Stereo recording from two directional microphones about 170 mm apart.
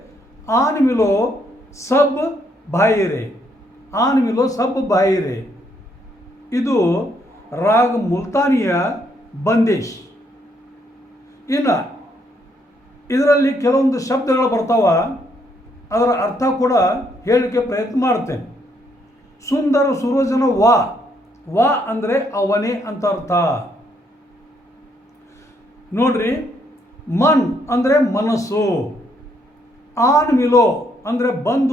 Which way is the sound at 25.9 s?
15° left (ahead or behind).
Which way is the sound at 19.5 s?
20° left (ahead or behind).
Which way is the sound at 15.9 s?
20° left (ahead or behind).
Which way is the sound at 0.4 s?
15° left (ahead or behind).